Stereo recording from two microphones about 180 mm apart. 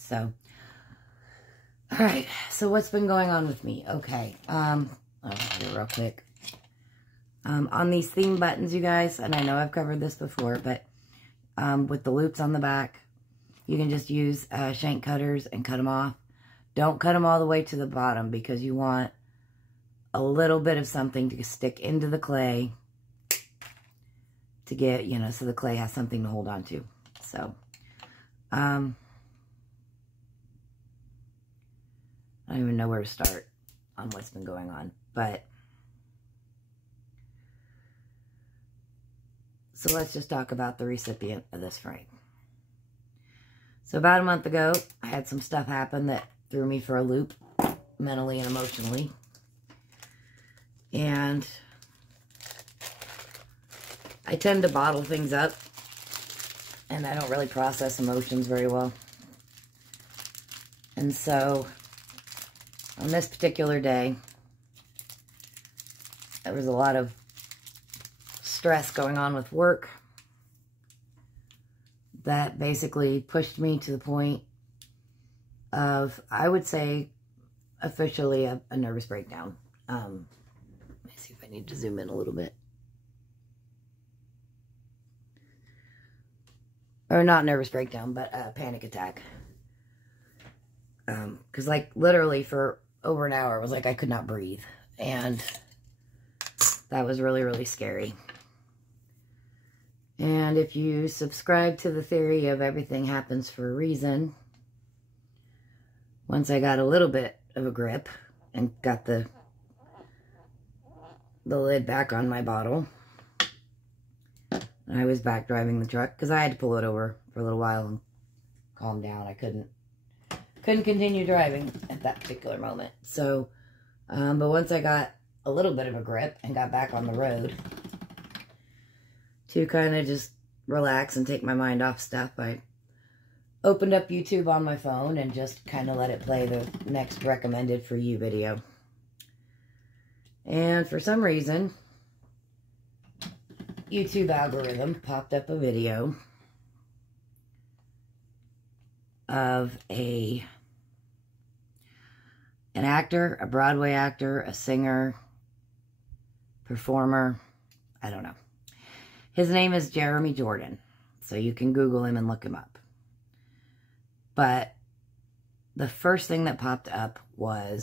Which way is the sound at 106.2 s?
10° left (ahead or behind).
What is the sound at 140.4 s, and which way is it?
Speech, 15° left (ahead or behind).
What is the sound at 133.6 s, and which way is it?
Speech, 30° left (ahead or behind).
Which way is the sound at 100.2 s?
20° left (ahead or behind).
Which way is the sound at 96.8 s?
Centre (ahead or behind).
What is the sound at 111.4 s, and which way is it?
Speech, 15° left (ahead or behind).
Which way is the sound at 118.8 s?
40° left (ahead or behind).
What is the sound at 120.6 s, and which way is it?
Speech, 40° left (ahead or behind).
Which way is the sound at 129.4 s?
15° left (ahead or behind).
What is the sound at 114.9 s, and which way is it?
Speech, 10° left (ahead or behind).